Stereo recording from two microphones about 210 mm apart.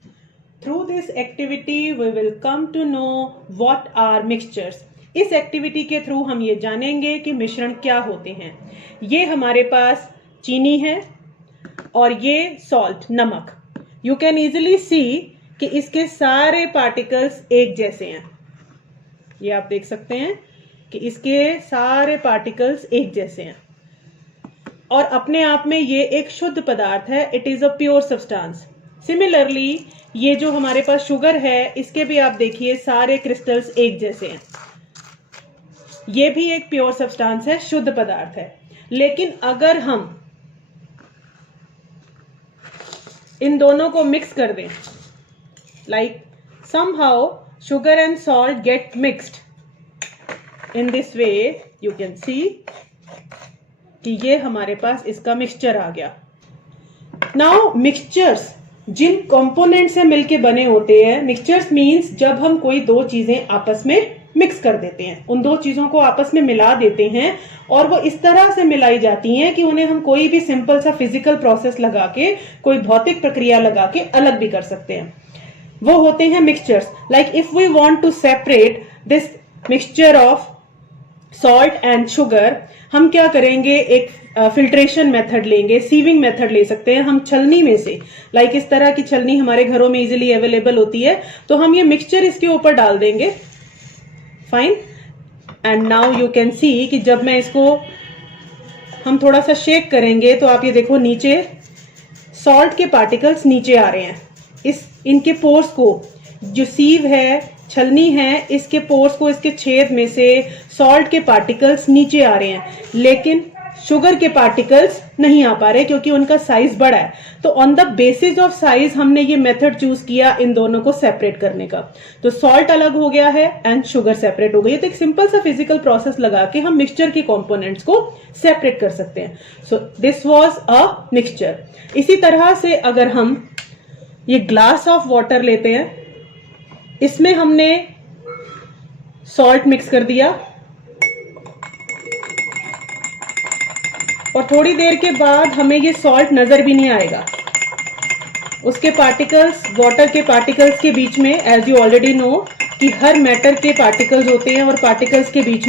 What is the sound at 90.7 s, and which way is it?
Speech, 30° left (ahead or behind).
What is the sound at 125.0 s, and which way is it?
A woman's voice, 30° left (ahead or behind).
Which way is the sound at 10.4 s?
30° left (ahead or behind).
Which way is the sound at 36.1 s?
30° left (ahead or behind).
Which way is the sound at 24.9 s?
25° left (ahead or behind).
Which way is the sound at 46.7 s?
25° left (ahead or behind).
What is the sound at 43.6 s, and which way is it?
Speech, 25° left (ahead or behind).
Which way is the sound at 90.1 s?
60° left (ahead or behind).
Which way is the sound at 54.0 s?
30° left (ahead or behind).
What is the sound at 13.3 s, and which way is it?
A woman's voice, 30° left (ahead or behind).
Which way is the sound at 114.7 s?
30° left (ahead or behind).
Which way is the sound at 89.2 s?
30° left (ahead or behind).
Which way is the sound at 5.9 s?
60° left (ahead or behind).